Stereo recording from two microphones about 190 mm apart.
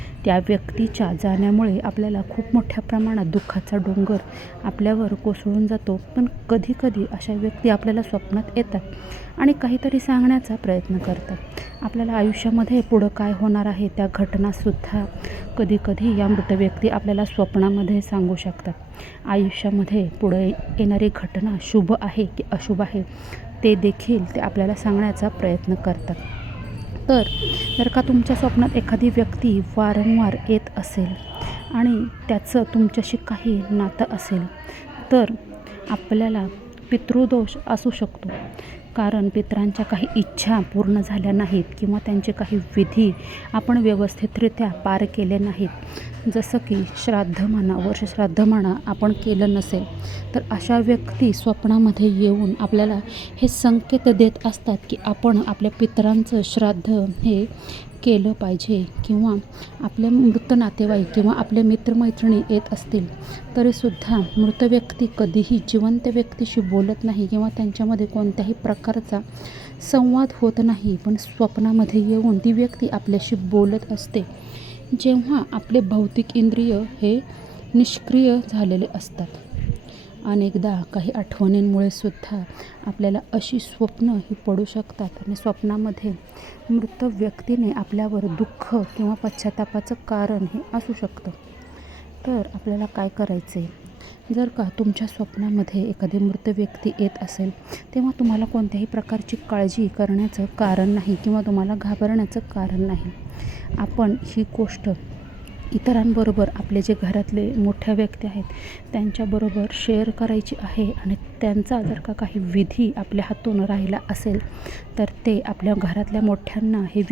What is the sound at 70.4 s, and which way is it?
A woman's voice, 20° right (ahead or behind).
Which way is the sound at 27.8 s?
15° right (ahead or behind).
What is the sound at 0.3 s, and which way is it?
Speech, 10° right (ahead or behind).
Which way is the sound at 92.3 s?
20° right (ahead or behind).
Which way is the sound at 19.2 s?
5° right (ahead or behind).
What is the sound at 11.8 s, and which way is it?
Speech, 10° right (ahead or behind).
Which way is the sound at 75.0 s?
30° right (ahead or behind).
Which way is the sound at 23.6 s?
10° right (ahead or behind).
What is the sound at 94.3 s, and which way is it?
A woman's voice, 25° right (ahead or behind).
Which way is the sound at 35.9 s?
5° right (ahead or behind).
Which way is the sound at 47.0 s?
15° right (ahead or behind).